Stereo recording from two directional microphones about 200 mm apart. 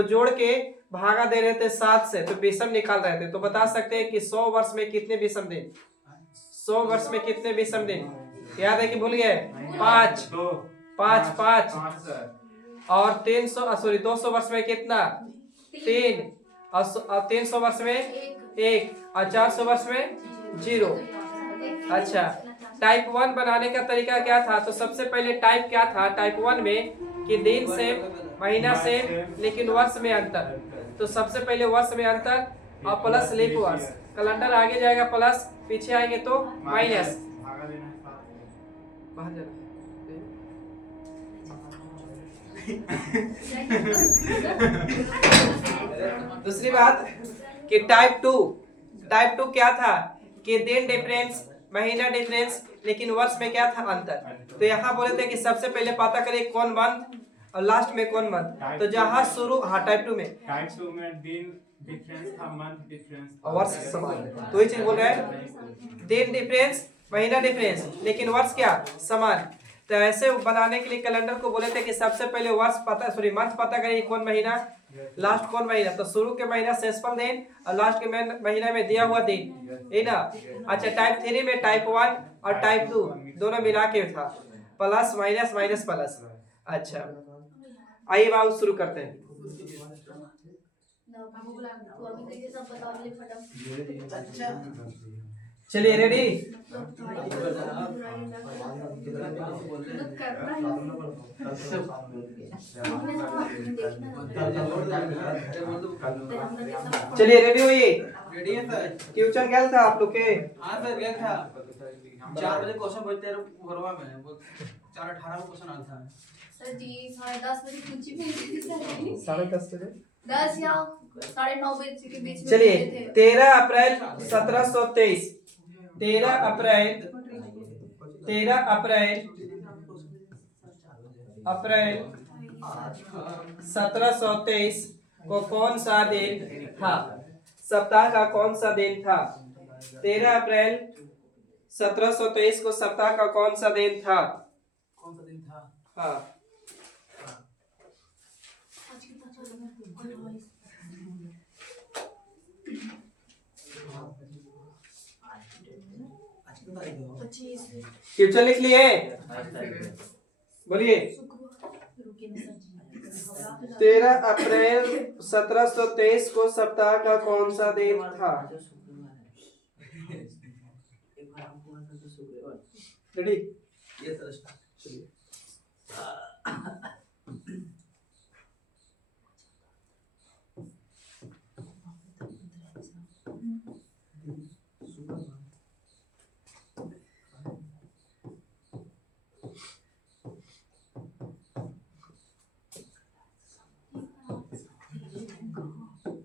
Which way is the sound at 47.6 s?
5° right (ahead or behind).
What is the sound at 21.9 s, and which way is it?
Speech, 5° left (ahead or behind).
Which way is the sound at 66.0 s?
Centre (ahead or behind).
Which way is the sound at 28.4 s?
5° left (ahead or behind).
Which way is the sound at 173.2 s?
25° left (ahead or behind).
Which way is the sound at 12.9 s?
5° left (ahead or behind).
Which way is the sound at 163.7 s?
20° left (ahead or behind).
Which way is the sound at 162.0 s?
45° right (ahead or behind).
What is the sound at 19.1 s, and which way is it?
A man's voice, 5° left (ahead or behind).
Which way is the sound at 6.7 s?
5° left (ahead or behind).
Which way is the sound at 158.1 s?
20° left (ahead or behind).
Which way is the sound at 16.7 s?
5° left (ahead or behind).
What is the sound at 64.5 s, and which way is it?
A man's voice, centre (ahead or behind).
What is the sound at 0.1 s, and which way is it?
A man's voice, 5° left (ahead or behind).